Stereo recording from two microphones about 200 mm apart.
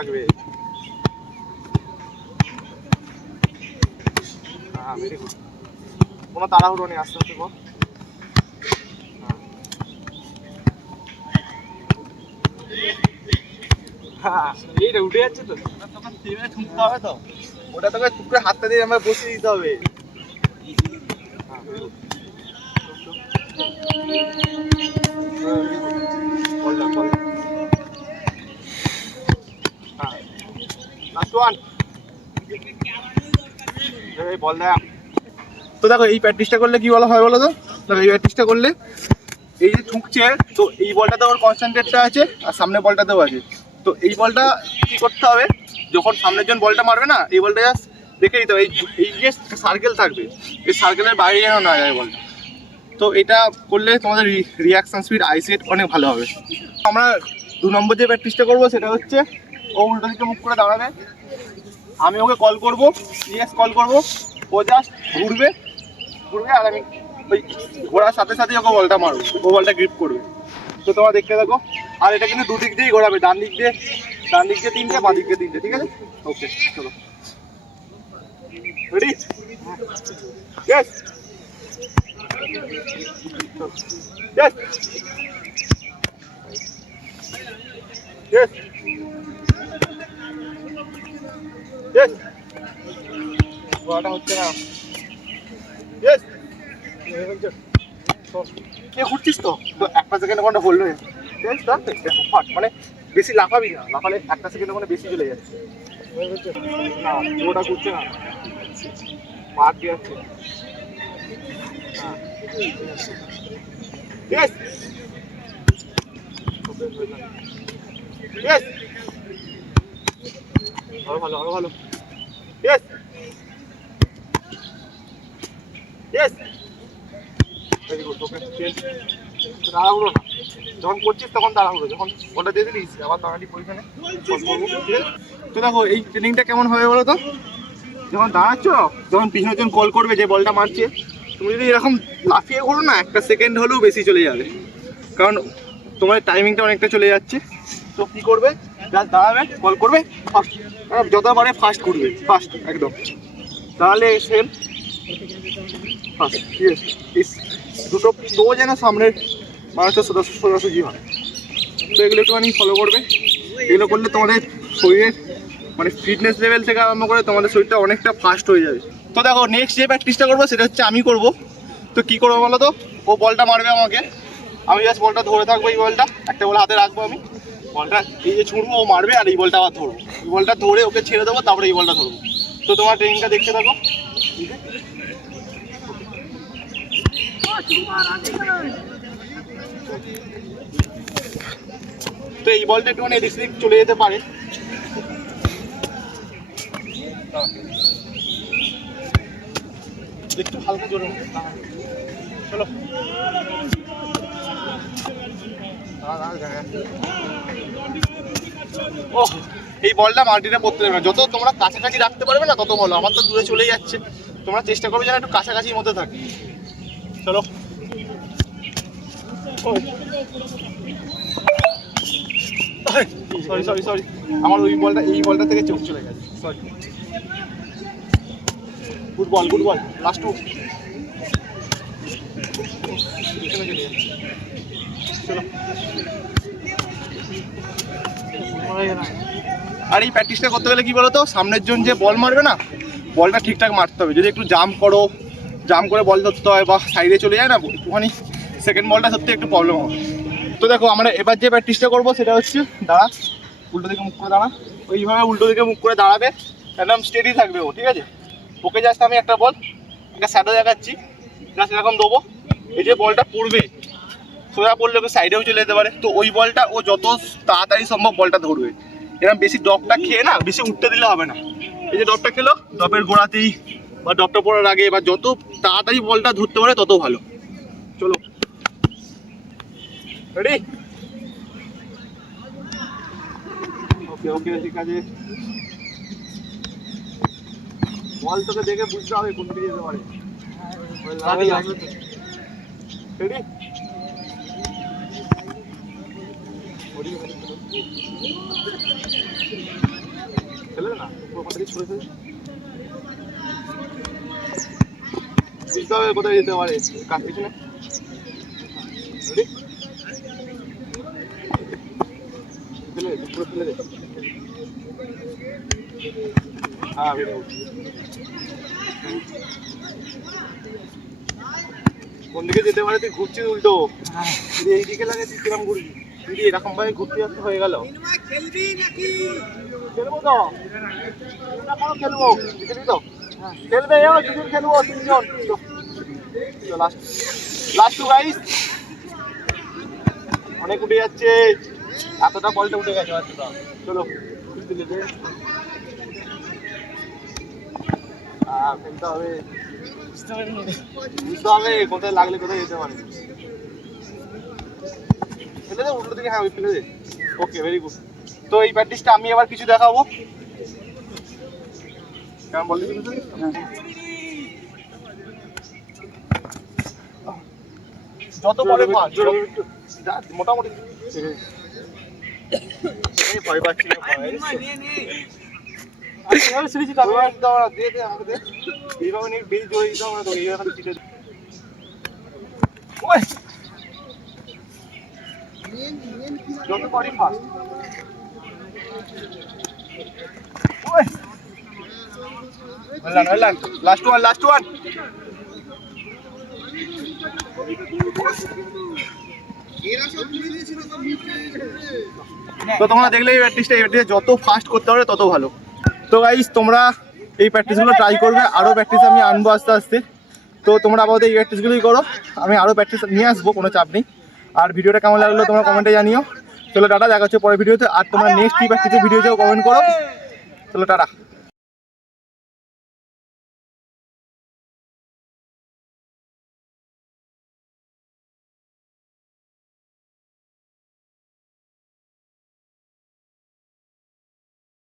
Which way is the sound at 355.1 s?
20° left (ahead or behind).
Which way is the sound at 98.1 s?
35° left (ahead or behind).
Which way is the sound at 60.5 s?
5° left (ahead or behind).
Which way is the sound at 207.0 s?
35° right (ahead or behind).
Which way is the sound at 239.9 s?
15° left (ahead or behind).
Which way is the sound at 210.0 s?
15° left (ahead or behind).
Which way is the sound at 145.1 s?
5° left (ahead or behind).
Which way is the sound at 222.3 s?
45° left (ahead or behind).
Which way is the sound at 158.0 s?
5° left (ahead or behind).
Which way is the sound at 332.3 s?
35° right (ahead or behind).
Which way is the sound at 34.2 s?
10° right (ahead or behind).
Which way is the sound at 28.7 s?
10° left (ahead or behind).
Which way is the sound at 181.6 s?
10° left (ahead or behind).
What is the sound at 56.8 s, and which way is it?
Speech, 10° left (ahead or behind).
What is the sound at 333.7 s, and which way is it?
Speech, 5° right (ahead or behind).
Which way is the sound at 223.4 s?
15° left (ahead or behind).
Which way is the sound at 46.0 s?
10° left (ahead or behind).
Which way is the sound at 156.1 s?
Centre (ahead or behind).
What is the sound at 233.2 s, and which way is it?
Speech, 55° left (ahead or behind).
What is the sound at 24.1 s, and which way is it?
Music, 35° right (ahead or behind).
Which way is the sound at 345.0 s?
40° right (ahead or behind).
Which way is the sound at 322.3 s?
Centre (ahead or behind).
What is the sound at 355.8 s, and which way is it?
Speech, centre (ahead or behind).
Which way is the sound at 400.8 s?
30° right (ahead or behind).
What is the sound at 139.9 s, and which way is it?
Speech, 5° left (ahead or behind).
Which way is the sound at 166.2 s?
5° left (ahead or behind).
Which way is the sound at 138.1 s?
5° left (ahead or behind).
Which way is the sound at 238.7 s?
15° right (ahead or behind).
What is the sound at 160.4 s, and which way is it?
Speech, 10° left (ahead or behind).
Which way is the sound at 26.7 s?
35° right (ahead or behind).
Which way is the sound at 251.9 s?
10° left (ahead or behind).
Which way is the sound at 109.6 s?
10° right (ahead or behind).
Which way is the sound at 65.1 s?
10° right (ahead or behind).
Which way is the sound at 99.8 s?
10° left (ahead or behind).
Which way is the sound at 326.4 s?
5° right (ahead or behind).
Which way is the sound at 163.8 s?
Centre (ahead or behind).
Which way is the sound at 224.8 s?
25° left (ahead or behind).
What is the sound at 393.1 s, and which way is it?
Speech, 35° left (ahead or behind).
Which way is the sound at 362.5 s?
Centre (ahead or behind).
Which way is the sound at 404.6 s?
5° left (ahead or behind).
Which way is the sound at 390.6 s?
25° left (ahead or behind).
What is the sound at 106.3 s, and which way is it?
Speech, 35° right (ahead or behind).